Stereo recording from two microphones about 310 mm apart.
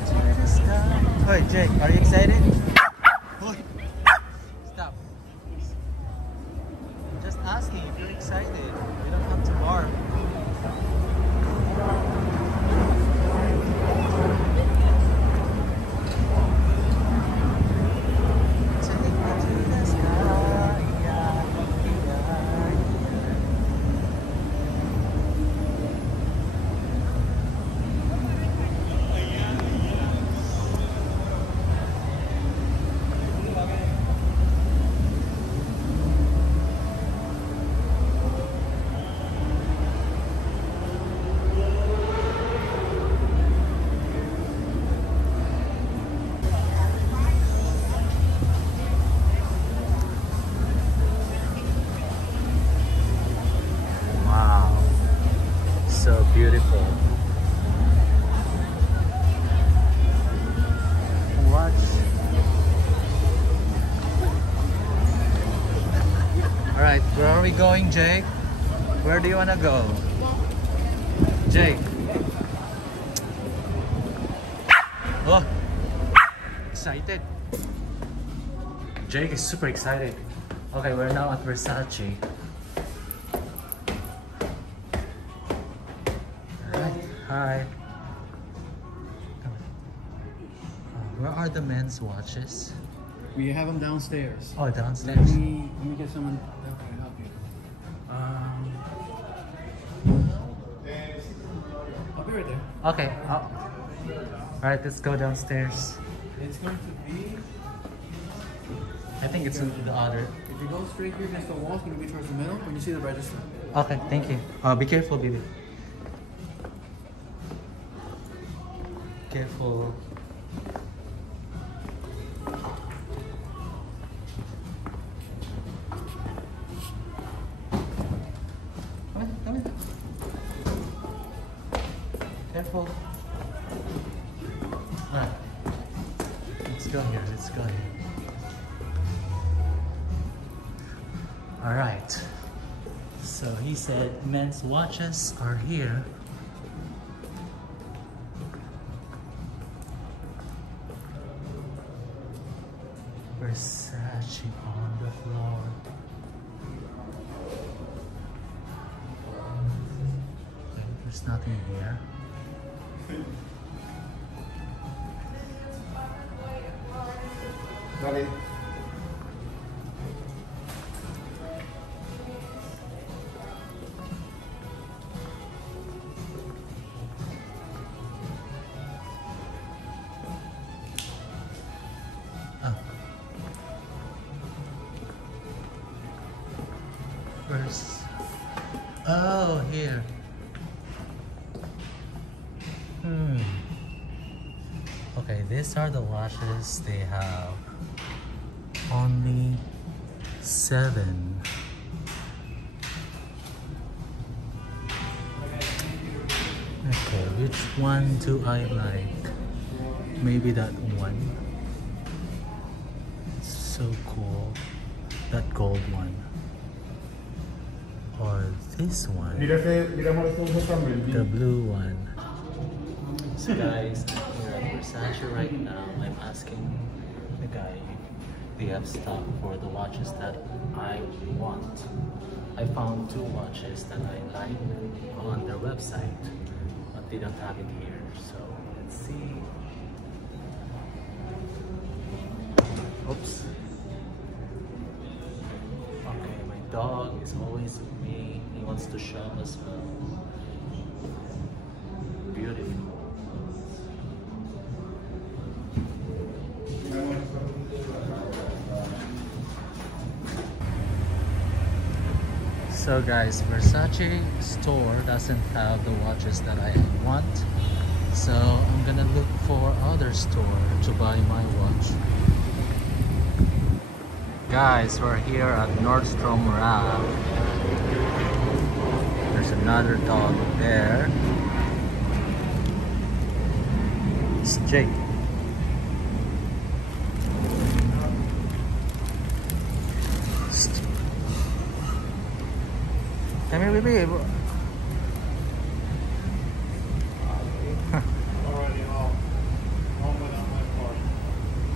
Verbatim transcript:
Hey, Jake, are you excited? Stop. Just asking if you're excited. You don't have to bark. So beautiful. Watch. All right, where are we going, Jake? Where do you want to go? Jake. Oh, excited. Jake is super excited. Okay, we're now at Versace. Hi. Uh, where are the men's watches? We have them downstairs. Oh, downstairs. Let me, let me get someone that can help you. Um, I'll be right there. Okay. I'll, all right, let's go downstairs. It's going to be... I think it's in the other. If you go straight here against the wall, it's going to be towards the middle when you see the register. Okay, thank you. Uh, be careful, baby. Careful. Come in, come in. Careful. Alright. Let's go here, let's go here. Alright. So he said men's watches are here. Versace on the floor. Okay, there's nothing here. Daddy. Where's... Oh, here. Hmm. Okay, these are the watches. They have only seven. Okay, which one do I like? Maybe that one. It's so cool. That gold one. Or this one. The blue one. So guys, we're at Versace right now. I'm asking the guy if they have stock for the watches that I want. I found two watches that I like on their website, but they don't have it here. So let's see. Oops. Okay, my dog is always with me. He wants to shop as well. Beautiful. So guys, Versace store doesn't have the watches that I want, so I'm gonna look for other store to buy my watch. Guys, we're here at Nordstrom Rack. There's another dog there. It's Jake. Come here, baby.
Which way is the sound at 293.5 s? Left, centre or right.
Centre.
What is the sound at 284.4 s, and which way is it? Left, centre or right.
Speech, centre.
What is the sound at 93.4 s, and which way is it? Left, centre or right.
Speech, left.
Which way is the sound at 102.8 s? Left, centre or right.
Centre.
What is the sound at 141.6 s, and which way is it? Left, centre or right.
Speech, centre.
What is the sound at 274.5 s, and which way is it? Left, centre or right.
Speech, centre.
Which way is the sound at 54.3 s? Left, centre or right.
Centre.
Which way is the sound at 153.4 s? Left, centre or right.
Centre.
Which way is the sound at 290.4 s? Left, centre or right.
Centre.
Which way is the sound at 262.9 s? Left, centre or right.
Centre.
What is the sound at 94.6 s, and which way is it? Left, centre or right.
Speech, centre.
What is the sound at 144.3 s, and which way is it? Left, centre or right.
Speech, centre.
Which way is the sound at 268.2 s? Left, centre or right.
Centre.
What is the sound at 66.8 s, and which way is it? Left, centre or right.
Vehicle, centre.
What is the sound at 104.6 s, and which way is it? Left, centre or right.
A man's voice, centre.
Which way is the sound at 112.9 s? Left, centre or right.
Centre.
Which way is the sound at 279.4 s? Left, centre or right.
Centre.